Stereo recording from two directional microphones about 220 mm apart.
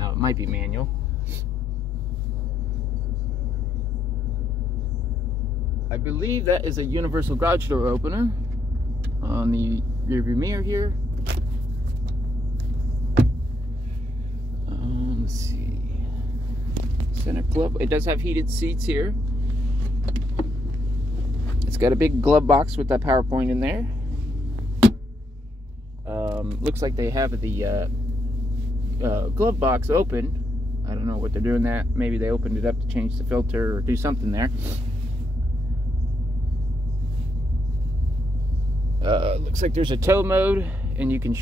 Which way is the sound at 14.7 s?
25° right (ahead or behind).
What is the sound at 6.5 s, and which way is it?
Speech, 15° right (ahead or behind).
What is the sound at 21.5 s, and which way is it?
Speech, 10° right (ahead or behind).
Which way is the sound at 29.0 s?
10° right (ahead or behind).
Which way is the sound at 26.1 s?
10° right (ahead or behind).